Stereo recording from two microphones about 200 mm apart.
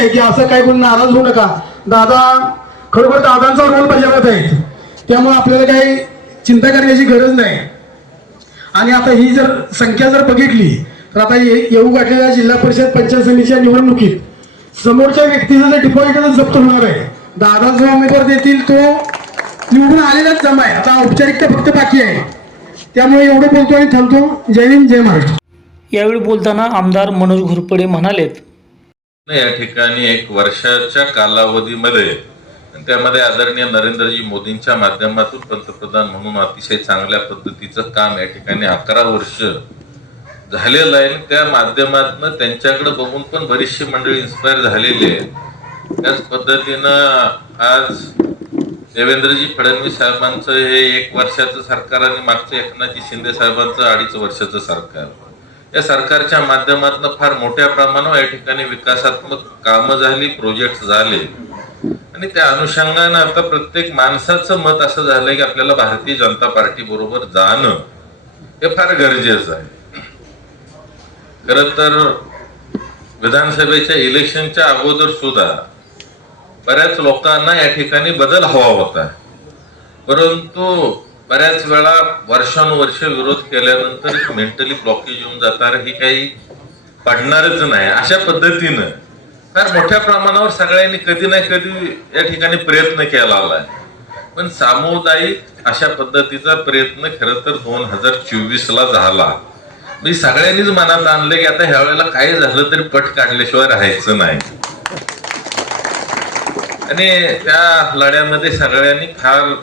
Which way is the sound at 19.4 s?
55° right (ahead or behind).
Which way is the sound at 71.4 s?
65° left (ahead or behind).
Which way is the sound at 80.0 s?
60° left (ahead or behind).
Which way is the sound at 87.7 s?
60° left (ahead or behind).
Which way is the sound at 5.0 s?
30° right (ahead or behind).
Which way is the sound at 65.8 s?
65° left (ahead or behind).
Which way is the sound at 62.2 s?
60° left (ahead or behind).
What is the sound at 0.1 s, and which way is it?
A man's voice, 40° left (ahead or behind).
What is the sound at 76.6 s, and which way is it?
A man's voice, 65° left (ahead or behind).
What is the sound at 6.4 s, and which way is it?
A man's voice, 50° right (ahead or behind).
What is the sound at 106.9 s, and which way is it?
A man's voice, 60° left (ahead or behind).